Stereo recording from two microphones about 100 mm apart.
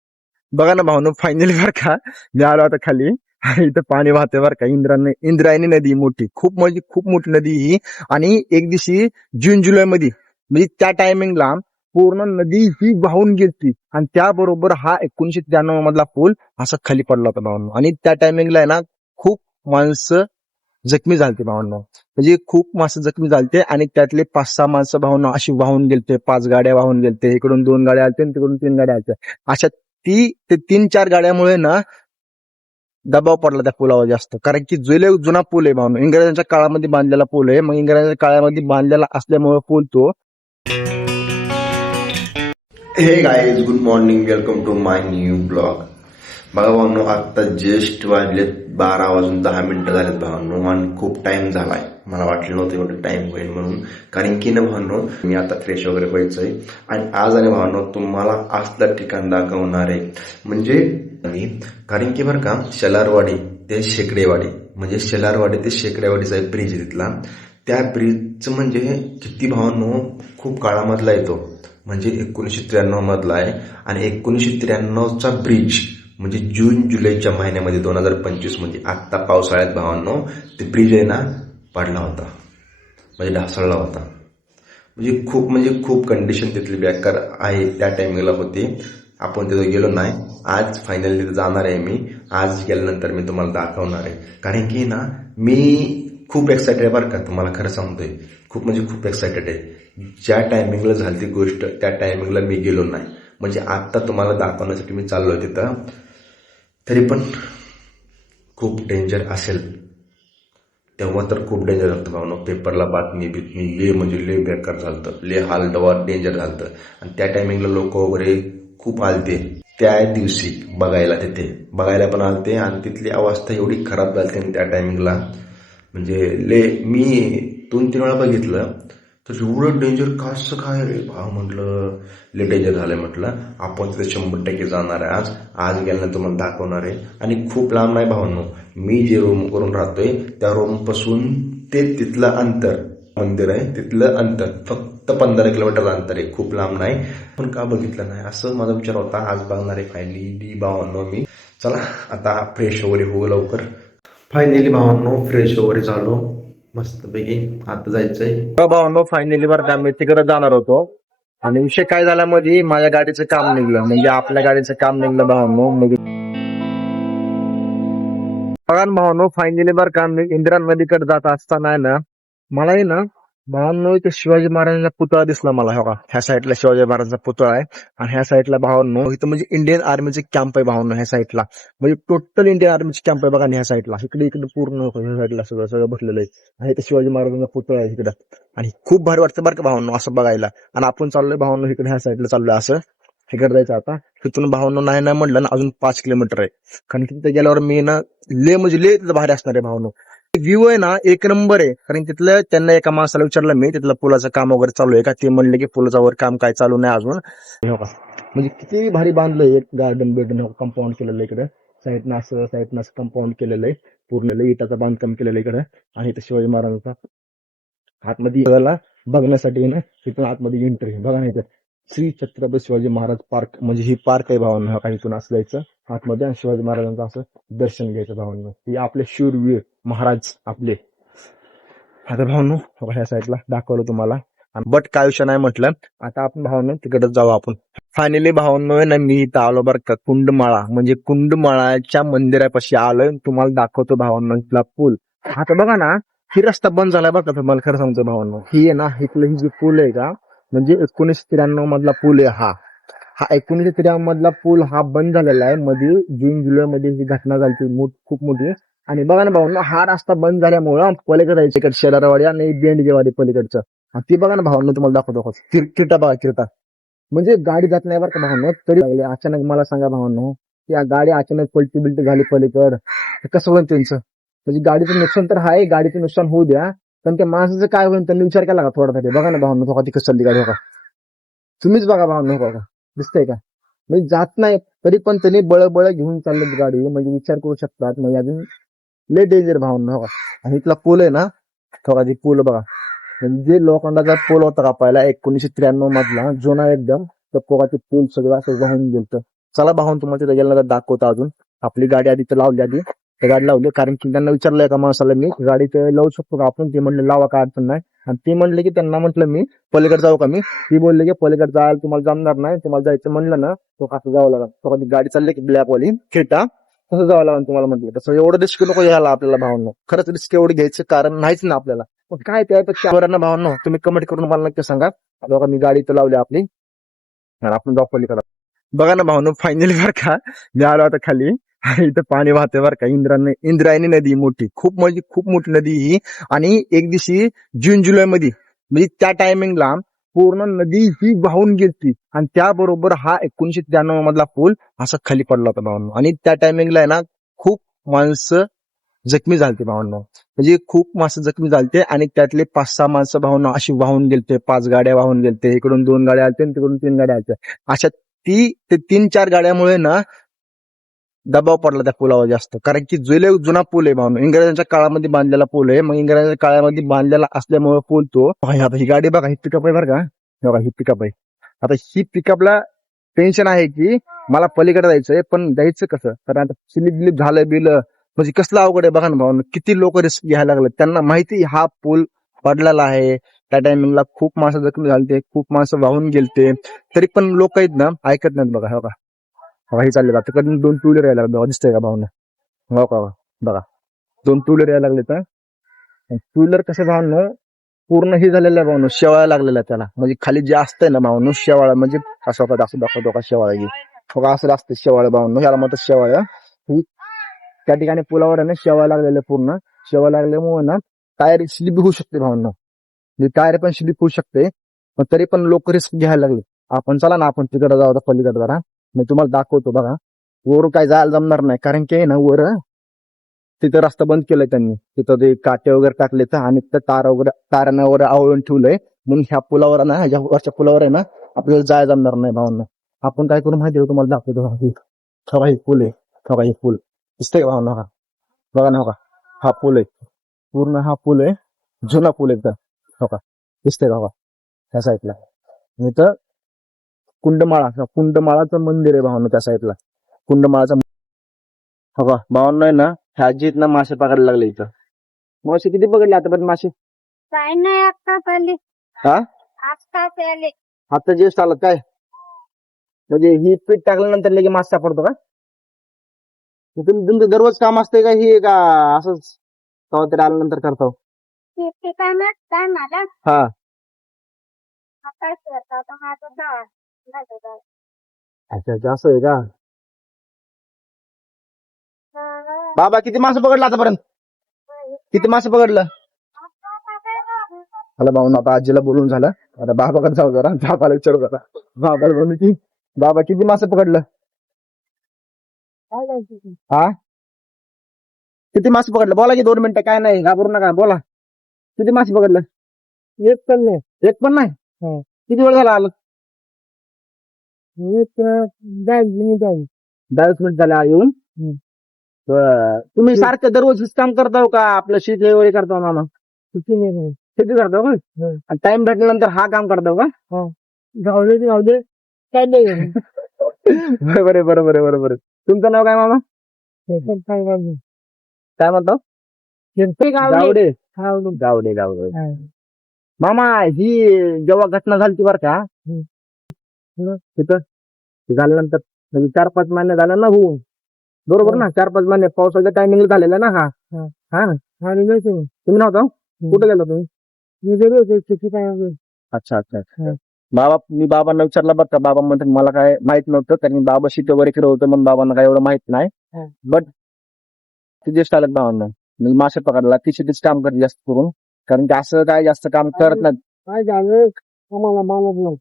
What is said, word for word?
बघा ना भावनो, फायनली बरं का मी आलो आता खाली. इथं पाणी वाहते बरं का. इंद्रायणी इंद्रायणी नदी मोठी, खूप म्हणजे खूप मोठी नदी ही. आणि एक दिवशी जून जुलै मध्ये म्हणजे त्या टायमिंगला पूर्ण नदी ही वाहून गेली. आणि त्याबरोबर हा एकोणीशे त्र्याण्णव मधला पूल असा खाली पडला होता भावांनो. आणि त्या टायमिंगला आहे ना खूप माणसं जखमी झालते भावांनो, म्हणजे खूप माणसं जखमी झालते. आणि त्यातले पाच सहा माणसं भावांनो अशी वाहून गेलते. पाच गाड्या वाहून गेलते, इकडून दोन गाड्या आलते तिकडून तीन गाड्या आलत्या. अशा ती ते तीन चार गाड्यामुळे ना दबाव पडला त्या पुलावर जास्त. कारण की जो जुना पूल आहे भावांनो, इंग्रजांच्या काळामध्ये बांधलेला पूल आहे. मग इंग्रजांच्या काळामध्ये बांधलेला असल्यामुळे पूल तो. हे guys, good morning, welcome to my new blog. बघा भावांनो, आता जस्ट वाजलेत बारा वाजून दहा मिनिटं झालेत भावांनो. आणि खूप टाइम झालाय, मला वाटलं नव्हतं एवढं टाइम होईल म्हणून. कारण की ना भावांनो, मी आता फ्रेश वगैरे व्हायचंय. आणि आज आणि भावांनो तुम्हाला असलं ठिकाण दाखवणार आहे. म्हणजे कारण की बरं का, शेलारवाडी ते शेकडेवाडी, म्हणजे शेलारवाडी ते शेकडेवाडीचा एक ब्रिज आहे तिथला. त्या ब्रिजचं म्हणजे किती भावांनो खूप काळामधला येतो, म्हणजे एकोणीसशे त्र्याण्णव मधला आहे. आणि एकोणीसशे त्र्याण्णवचा ब्रिज म्हणजे जून जुलैच्या महिन्यामध्ये दोन हजार पंचवीस म्हणजे आत्ता पावसाळ्यात भावांनो ते ब्रिज आहे ना पडला होता, म्हणजे ढासळला होता. म्हणजे खूप म्हणजे खूप कंडिशन तिथली बेकार आहे त्या टायमिंगला होती. आपण तिथं गेलो नाही. आज फायनली तिथं जाणार आहे मी. आज गेल्यानंतर मी तुम्हाला दाखवणार आहे. कारण की ना मी खूप एक्सायटेड आहे बरं का, तुम्हाला खरं सांगतोय. खूप म्हणजे खूप एक्सायटेड आहे. ज्या टायमिंगला झाली ती गोष्ट त्या टायमिंगला मी गेलो नाही. म्हणजे आता तुम्हाला दाखवण्यासाठी मी चाललोय तिथं. तरी पण खूप डेंजर असेल तेव्हा तर खूप डेंजर झालं भावनो. पेपरला बातमी बितमी ले म्हणजे ले बेकार झालं, ले हाल डवा डेंजर झालं. आणि त्या टायमिंगला लोक वगैरे खूप आलते त्या दिवशी बघायला, तिथे बघायला पण आलते. आणि तिथली अवस्था एवढी खराब झाली त्या टायमिंगला, म्हणजे ले मी दोन तीन वेळा बघितलं तर एवढं डेंजर कसं काय भाव म्हटलं, ले डेंजर झालंय म्हटलं. आपण तिथे शंभर टक्के जाणार आहे आज. आज गेल्यानंतर तुम्हाला दाखवणार आहे. आणि खूप लांब नाही भावांनो, मी जे रूम करून राहतोय त्या रूम पासून ते तिथलं अंतर मंदिर आहे, तिथलं अंतर फक्त पंधरा किलोमीटर अंतर आहे, खूप लांब नाही. पण का बघितलं नाही असं माझा विचार होता. आज बघणार आहे फायनली भावांनो मी. चला आता फ्रेश वगैरे होऊ लवकर. फायनली भावांनो फ्रेश वगैरे झालो मस्तपैकी. आता जायचंय भावांनो फायनली बरं का, मी तिकडे जाणार होतो. आणि विषय काय झाला, मध्ये माझ्या गाडीचं काम निघलं, म्हणजे आपल्या गाडीचं काम निघलं भावांनो. बघा भावांनो फायनली बरं का, मी इंदिरा नदीकडे जात असताना ना मलाही ना भावांनो इथे शिवाजी महाराजांचा पुतळा दिसला मला. हो का, ह्या साईडला शिवाजी महाराजांचा पुतळा आहे. आणि ह्या साईडला भावांनो इथं म्हणजे इंडियन आर्मीचे कॅम्प आहे भावांनो. ह्या साईडला म्हणजे टोटल इंडियन आर्मीचे कॅम्प आहे बघा. ह्या साईडला इकडे इकडे पूर्ण ह्या साईडला सगळं सगळं बसलेलं आहे. आणि इथे शिवाजी महाराजांचा पुतळा आहे इकडं. आणि खूप भारी वाटतं बरं का भावांनो असं बघायला. आणि आपण चाललोय भावांनो इकडे ह्या साईडला चाललोय असं इकडे जायचं. आता तिथून भावांनो नाही नाही म्हटलं ना अजून पाच किलोमीटर आहे. कारण की तिथे गेल्यावर मी ना ले म्हणजे ले तिथं भारी असणार आहे भावांनो. व्ह्यू आहे ना एक नंबर आहे. कारण तिथलं त्यांना एका माणसाला विचारलं मी, तिथलं पुलाचं काम वगैरे चालू आहे का. ते म्हणले की पुलाचं वर काम काय चालू नाही अजून. हो का, म्हणजे किती भारी बांधलंय, एक गार्डन बिर्डन कंपाऊंड केलेलं आहे इकडे साईडनं, असं साईडनं असं कंपाऊंड केलेलं आहे पूर्ण, इटाचं बांधकाम केलेलं आहे इकडे. आणि इथं शिवाजी महाराजांचा आतमध्ये बघण्यासाठी ना तिथून आतमध्ये एंट्री बघा ना. इथं श्री छत्रपती शिवाजी महाराज पार्क म्हणजे ही पार्क आहे भावांनो. काही इथून असं जायचं आतमध्ये आणि शिवाजी महाराजांचं असं दर्शन घ्यायचं भावांनो. हे आपले शूरवीर महाराज आपले. आता भावांनो ह्या साईडला दाखवलं तुम्हाला. बट काय विषय नाही म्हटलं, आता आपण भावांनो तिकडेच जाऊ आपण. फायनली भावांनो ना मी इथं आलो बरं का, कुंडमाळा म्हणजे कुंडमाळाच्या मंदिरापाशी आलोय. तुम्हाला दाखवतो भावांनो इथला पूल. आता बघा ना ही रस्ता बंद झालाय बघा. तुम्हाला खरं सांगतो भावांनो, ही आहे ना इथलं ही जी पूल आहे का, म्हणजे एकोणीसशे त्र्याण्णव मधला पूल आहे हा. हा एकोणीसशे त्र्याण्णव मधला पूल हा बंद झालेला आहे. मध्ये जून जुलै मध्ये ही घटना झाली खूप मोठी. आणि बघा ना भावांनो हा रस्ता बंद झाल्यामुळं पलीकडे जायचं इकडे शेलारवाडी आणि बेंडगेवाडी पलीकडचं. ती बघा ना भावांनो तुम्हाला दाखवतो किरटा बघा किरटा, म्हणजे गाडी जात नाही बरं का भावांनो. तरी अचानक मला सांगा भावांनो, या गाडी अचानक पलटी बिलटी झाली पलीकड कसं होईल त्यांचं. म्हणजे गाडीचं नुकसान तर आहे, गाडीचं नुकसान होऊ द्या, पण त्या माणसाचं काय होईल त्यांनी विचार केला का थोडा तरी. बघा ना भावांनो तो ती कसं चालली गाडी. हो का, तुम्हीच बघा भावांनो हो का, दिसतंय का, म्हणजे जात नाही तरी पण त्यांनी बळ बळ घेऊन चाललेत गाडी. म्हणजे विचार करू शकतात, म्हणजे अजून लय डेंजर भावांनो. हो का, आणि इथला पूल आहे ना तो आधी पूल बघा, म्हणजे लोखंडाचा पूल होता का पहिला एकोणीसशे त्र्याण्णव मधला, जुना एकदम. तर पोगाचे पूल सगळं असं वाहून गेलं. चला भाऊन तुम्हाला तिथे गेल्यानंतर दाखवतो. अजून आपली गाडी आधी तर लावली, आधी गाडी लावली, कारण की त्यांना विचारलंय का माणसाला मी गाडी तर लावू शकतो का आपण. ते म्हणले लावा, काय अडचण नाही. आणि ते म्हणले की त्यांना म्हटलं मी पलीकडे जाऊ का मी. ती बोलले की पलीकडे जायला तुम्हाला जमणार नाही, तुम्हाला जायचं म्हणलं ना तो कसं जावं लागलं. तो कधी गाडी चालली की ब्लॅकवाली खेटा तसं जावं लागलं तुम्हाला म्हटलं. तसं एवढं रिस्क नको घ्यायला आपल्याला भावांनो. खरंच रिस्क एवढी घ्यायचं कारण नाहीच ना आपल्याला. मग काय त्यापेक्षा आवरांना भावांनो तुम्ही कमेंट करून मला नक्की सांगा. बघा मी गाडी तर लावली आपली आणि आपण जाऊ पलीकडे. बघा ना भावांनो, फायनली बरं का मी आलो आता खाली. इथं पाणी वाहते बरं का. इंद्रायणी इंद्रायणी नदी मोठी, खूप म्हणजे खूप मोठी नदी ही. आणि एक दिवशी जून जुलै मध्ये म्हणजे त्या टायमिंगला पूर्ण नदी ही वाहून गेली. आणि त्याबरोबर हा एकोणीशे त्र्याण्णव मधला पूल असा खाली पडला होता भावांनो. आणि त्या टायमिंगला आहे ना खूप माणसं जखमी झालते भावांनो, म्हणजे खूप माणसं जखमी झालते. आणि त्यातले पाच सहा माणसं भावांनो अशी वाहून गेलते. पाच गाड्या वाहून गेलते, इकडून दोन गाड्या आलते आणि तिकडून तीन गाड्या आलत्या. अशा ती ते तीन चार गाड्यामुळे ना दबाव पडला त्या पुलावर जास्त. कारण की जुलै जुना पूल आहे भावनो, इंग्रजांच्या काळामध्ये बांधलेला पूल आहे. मग इंग्रजांच्या काळामध्ये बांधलेला असल्यामुळे पूल तो. आता ही गाडी बघा, ही पिकअप आहे बरं का. बघा ही पिकअप आहे. आता ही पिकअपला टेन्शन आहे की मला पलीकडे जायचंय, पण जायचं कसं. कारण आता स्लिप बिलिप झालं बिल म्हणजे कसलं अवघड आहे बघा ना भावनो. किती लोक रिस्क घ्यायला लागले. त्यांना माहिती हा पूल पडलेला आहे. त्या टायमिंगला खूप माणसं जखमी झालते, खूप माणसं वाहून गेलते, तरी पण लोक आहेत ना ऐकत नाहीत. बघा हो का, बघा हे चालले. तिकडून दोन टू व्हीलर यायला लागले बघा, दिसतंय का भावना. हो का बघा दोन टू व्हीलर यायला लागले. तर टू व्हीलर कसं भावनं पूर्ण हे झालेलं आहे भावनो, शेवाळा लागलेला त्याला. म्हणजे खाली जे असतंय ना भावनो शेवाळा, म्हणजे असं का असं दाखवतो का शेवाळा ही बघा असं असतं शेवाळा भावनो. याला म्हणतात शेवाळा. ही त्या ठिकाणी पुलावर आहे ना शेवाळा लागलेलं पूर्ण. शेवाळा लागल्यामुळे ना टायर स्लिप होऊ शकते भावनो, म्हणजे टायर पण स्लिप होऊ शकते. पण तरी पण लोक रिस्क घ्यायला लागले. आपण चला ना आपण तिकडे जाऊ पलीकडे जरा, मी तुम्हाला दाखवतो. बघा वर काय जायला जमणार नाही, कारण की ना वर तिथं रस्ता बंद केलाय त्यांनी. तिथं ते काटे वगैरे टाकले तर आणि तिथं तार वगैरे तारांना वगैरे आवळून ठेवलंय. म्हणून ह्या पुलावर ना ह्या वरच्या पुलावर आहे ना आपल्याला जायला जमणार नाही भावांना. आपण काय करू माहिती तुम्हाला दाखवतो. हा पूल आहे, हा हे पूल दिसतंय का भावना. हा बघा ना, हो का हा पूल आहे पूर्ण. हा पूल आहे जुना पूल एकदम. हो का दिसतंय का ह्या साईडला. इथं कुंडमाळा कुंडमाळाचं मंदिर आहे भावना त्या साईडला. कुंडमाळाचं हो का भावना आहे ना. ह्या जीत ना मासे पकडायला लागले इथं. मासे किती पकडले आतापर्यंत मासे? काय नाही आत्ताच आले. हा आत्ताच आले. आता जेस्ट आलं काय? म्हणजे ही पीठ टाकल्यानंतर लगे मासे सापडतो का? तुमचं दररोज काम असते का हे का असंच तेव्हा तरी आल्यानंतर करतो? काय मला हा अच्छा अच्छा असं आहे का? बाबा किती मासे पकडलं आतापर्यंत? किती मासे पकडलं? मला भाऊ आता आजीला बोलून झालं. आता बाबाकडे जाऊ जरा, बाबाला विचारू जरा. बाबाला बोलू की बाबा किती मासे पकडलं? हा किती मासे पकडलं? बोला की दोन मिनिटं, काय नाही घाबरू नका, बोला. किती मासे पकडलं? एक पण नाही. एक पण नाही? किती वेळ झाला आलं? दहाच मिनिट झाले येऊन. तुम्ही सारखं दररोज काम करताव का आपलं शेती वगैरे करताव? मामा शेती करताव का? टाइम भेटल्यानंतर हा काम करताव का? गावले गावले काय नाही. बरोबर आहे बरोबर आहे बरोबर आहे. तुमचं नाव काय मामा? काय म्हणतो? गावडे गावडे गावडे. मामा ही जेव्हा घटना झाली बर का तिथं झाल्यानंतर म्हणजे चार पाच महिने झालं ना होऊन, बरोबर ना? चार पाच महिने पावसाच्या टायमिंगला झालेला ना. हा हा ना तुम्ही नव्हता? कुठे गेला तुम्ही? अच्छा अच्छा अच्छा. बाबा मी बाबांना विचारलं बरं का. बाबा म्हणतात मला काय माहित नव्हतं, कारण मी बाबा शेती वगैरे करत होतं म्हणून बाबांना काय एवढं माहित नाही. बट ते ज्येष्ठ आलं बाबांना मासे पकडायला ती शेतीच काम करते जास्त करून, कारण की असं काय जास्त काम करत नाही. काय झालं आम्हाला मालक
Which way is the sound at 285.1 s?
50° right (ahead or behind).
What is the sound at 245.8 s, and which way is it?
Speech, centre (ahead or behind).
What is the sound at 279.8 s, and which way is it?
A man's voice, 30° right (ahead or behind).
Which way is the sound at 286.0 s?
5° right (ahead or behind).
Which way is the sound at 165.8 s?
Centre (ahead or behind).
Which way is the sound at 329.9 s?
Centre (ahead or behind).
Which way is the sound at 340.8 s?
10° left (ahead or behind).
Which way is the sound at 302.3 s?
Centre (ahead or behind).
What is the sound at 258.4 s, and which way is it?
Speech, 50° right (ahead or behind).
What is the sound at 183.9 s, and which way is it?
A man's voice, 40° right (ahead or behind).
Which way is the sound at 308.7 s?
10° right (ahead or behind).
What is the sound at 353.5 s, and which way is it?
Speech, centre (ahead or behind).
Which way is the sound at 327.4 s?
Centre (ahead or behind).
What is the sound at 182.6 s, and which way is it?
A man's voice, 45° right (ahead or behind).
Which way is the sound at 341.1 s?
Centre (ahead or behind).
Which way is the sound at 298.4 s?
70° right (ahead or behind).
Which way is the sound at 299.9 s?
40° right (ahead or behind).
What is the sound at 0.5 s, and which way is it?
A man's voice, centre (ahead or behind).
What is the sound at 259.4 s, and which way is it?
A man's voice, 40° right (ahead or behind).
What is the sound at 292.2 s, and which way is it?
Speech, 35° right (ahead or behind).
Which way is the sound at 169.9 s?
5° right (ahead or behind).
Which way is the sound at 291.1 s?
30° right (ahead or behind).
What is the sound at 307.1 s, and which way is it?
Speech, centre (ahead or behind).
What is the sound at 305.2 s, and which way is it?
Speech, 5° right (ahead or behind).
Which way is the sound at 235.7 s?
5° right (ahead or behind).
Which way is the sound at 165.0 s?
Centre (ahead or behind).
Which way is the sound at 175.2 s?
20° right (ahead or behind).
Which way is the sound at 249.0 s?
35° right (ahead or behind).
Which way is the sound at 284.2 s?
35° right (ahead or behind).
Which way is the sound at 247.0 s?
20° right (ahead or behind).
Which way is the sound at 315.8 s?
25° right (ahead or behind).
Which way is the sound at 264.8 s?
75° right (ahead or behind).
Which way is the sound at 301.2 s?
30° right (ahead or behind).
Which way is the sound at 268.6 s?
Centre (ahead or behind).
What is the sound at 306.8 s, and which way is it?
A man's voice, 10° right (ahead or behind).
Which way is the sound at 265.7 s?
35° right (ahead or behind).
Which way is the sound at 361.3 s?
Centre (ahead or behind).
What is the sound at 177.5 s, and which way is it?
Speech, 15° right (ahead or behind).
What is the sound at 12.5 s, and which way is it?
A man's voice, 10° left (ahead or behind).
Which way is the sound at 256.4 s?
40° right (ahead or behind).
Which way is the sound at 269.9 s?
15° right (ahead or behind).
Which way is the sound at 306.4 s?
Centre (ahead or behind).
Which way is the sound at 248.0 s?
60° right (ahead or behind).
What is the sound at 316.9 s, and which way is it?
Speech, centre (ahead or behind).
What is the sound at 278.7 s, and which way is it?
A man's voice, centre (ahead or behind).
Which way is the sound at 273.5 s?
30° right (ahead or behind).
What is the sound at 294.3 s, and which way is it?
Speech, 35° right (ahead or behind).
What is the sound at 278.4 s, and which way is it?
Speech, 20° right (ahead or behind).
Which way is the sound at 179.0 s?
20° right (ahead or behind).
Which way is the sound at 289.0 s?
Centre (ahead or behind).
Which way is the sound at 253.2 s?
35° right (ahead or behind).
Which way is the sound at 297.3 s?
Centre (ahead or behind).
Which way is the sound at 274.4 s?
Centre (ahead or behind).